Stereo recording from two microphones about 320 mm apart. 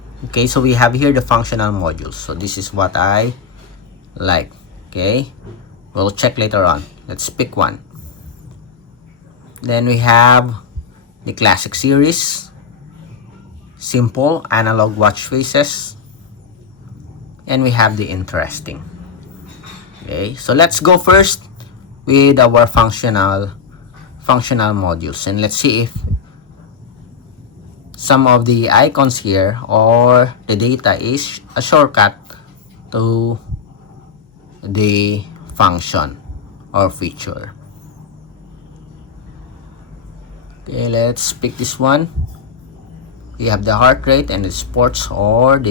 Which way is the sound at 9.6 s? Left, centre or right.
Centre.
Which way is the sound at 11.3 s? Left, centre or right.
Centre.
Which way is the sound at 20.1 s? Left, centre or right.
Centre.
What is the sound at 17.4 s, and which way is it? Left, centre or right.
Speech, centre.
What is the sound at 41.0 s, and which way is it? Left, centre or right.
Speech, centre.